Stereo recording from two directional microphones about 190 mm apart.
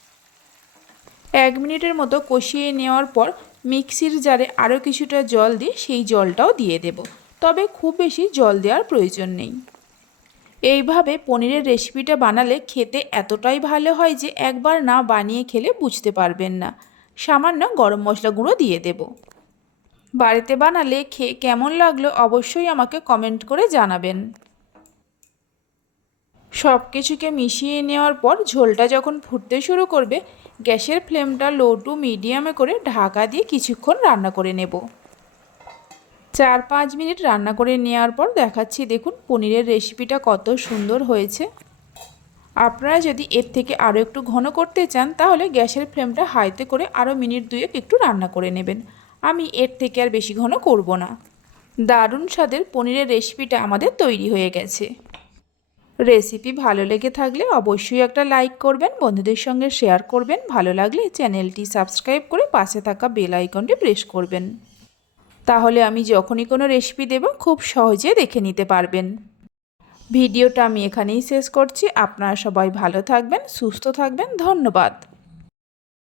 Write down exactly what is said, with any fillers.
এক মিনিটের মতো কষিয়ে নেওয়ার পর মিক্সির জারে আরও কিছুটা জল দিয়ে সেই জলটাও দিয়ে দেব, তবে খুব বেশি জল দেওয়ার প্রয়োজন নেই। এইভাবে পনিরের রেসিপিটা বানালে খেতে এতটাই ভালো হয় যে একবার না বানিয়ে খেলে বুঝতে পারবেন না। সামান্য গরম মশলা গুঁড়ো দিয়ে দেব। বাড়িতে বানালে খেয়ে কেমন লাগলো অবশ্যই আমাকে কমেন্ট করে জানাবেন। সব কিছুকে মিশিয়ে নেওয়ার পর ঝোলটা যখন ফুটতে শুরু করবে গ্যাসের ফ্লেমটা লো টু মিডিয়ামে করে ঢাকা দিয়ে কিছুক্ষণ রান্না করে নেব। চার পাঁচ মিনিট রান্না করে নেওয়ার পর দেখাচ্ছি, দেখুন পনিরের রেসিপিটা কত সুন্দর হয়েছে। আপনারা যদি এর থেকে আরও একটু ঘন করতে চান তাহলে গ্যাসের ফ্লেমটা হাইতে করে আরও মিনিট দুয়েক একটু রান্না করে নেবেন। আমি এর থেকে আর বেশি ঘন করব না। দারুণ স্বাদের পনিরের রেসিপিটা আমাদের তৈরি হয়ে গেছে। রেসিপি ভালো লেগে থাকলে অবশ্যই একটা লাইক করবেন, বন্ধুদের সঙ্গে শেয়ার করবেন। ভালো লাগলে চ্যানেলটি সাবস্ক্রাইব করে পাশে থাকা বেল আইকনটি প্রেস করবেন, তাহলে আমি যখনই কোনো রেসিপি দেব খুব সহজে দেখে নিতে পারবেন। ভিডিওটা আমি এখানেই শেষ করছি। আপনারা সবাই ভালো থাকবেন, সুস্থ থাকবেন। ধন্যবাদ।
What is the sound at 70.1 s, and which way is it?
Speech, 40° left (ahead or behind).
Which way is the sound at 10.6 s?
45° left (ahead or behind).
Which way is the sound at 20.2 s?
45° left (ahead or behind).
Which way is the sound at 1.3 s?
45° left (ahead or behind).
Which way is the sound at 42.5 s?
40° left (ahead or behind).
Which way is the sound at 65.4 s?
40° left (ahead or behind).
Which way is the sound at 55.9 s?
45° left (ahead or behind).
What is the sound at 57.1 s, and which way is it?
Speech, 40° left (ahead or behind).